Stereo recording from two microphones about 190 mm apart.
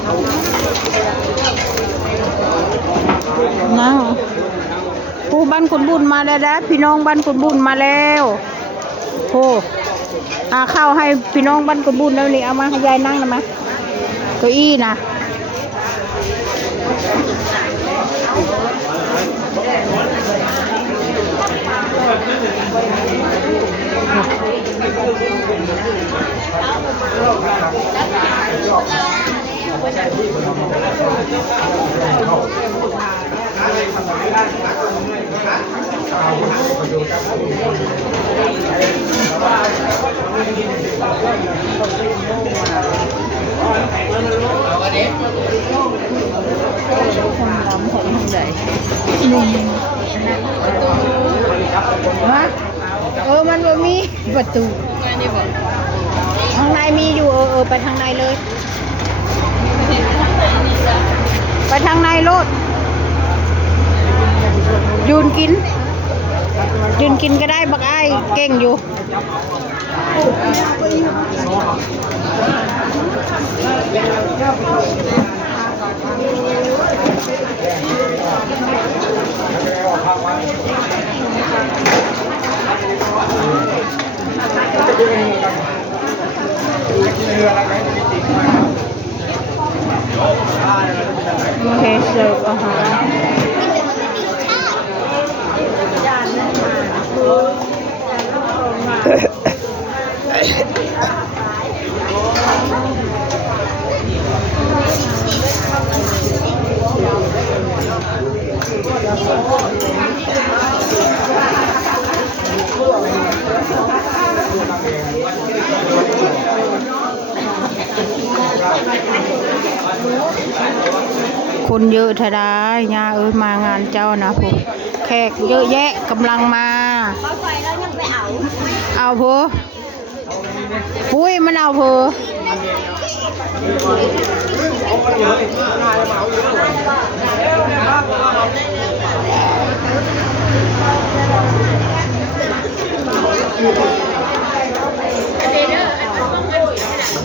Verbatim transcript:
นะผู้บ้านขุนบุญมาแล้วนะพี่น้องบ้านขุนบุญมาแล้วโอ้อาข้าวให้พี่น้องบ้านขุนบุญแล้วนี่เอามาให้ยายนั่งนะมาเก้าอี้นะเออมันบ่มีประตูข้างในมีอยู่เออเออไปทางในเลยไปทางในโลดยืนกินยืนกินก็ได้บักอ้ายเก่งอยู่โอเคเสิร์ฟอาหารคนเยอะทดายญาเอ้ยมางานเจ้านะผมแขกเยอะแยะกำลังมาเอาเพอปุ้ยมันเอาเพอ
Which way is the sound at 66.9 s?
40° left (ahead or behind).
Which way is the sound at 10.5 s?
20° right (ahead or behind).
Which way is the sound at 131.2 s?
50° right (ahead or behind).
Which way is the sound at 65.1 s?
10° right (ahead or behind).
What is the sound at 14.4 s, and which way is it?
Speech, 25° right (ahead or behind).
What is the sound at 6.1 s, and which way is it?
Speech, 20° right (ahead or behind).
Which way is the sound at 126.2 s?
40° right (ahead or behind).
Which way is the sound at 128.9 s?
50° right (ahead or behind).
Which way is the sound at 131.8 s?
20° right (ahead or behind).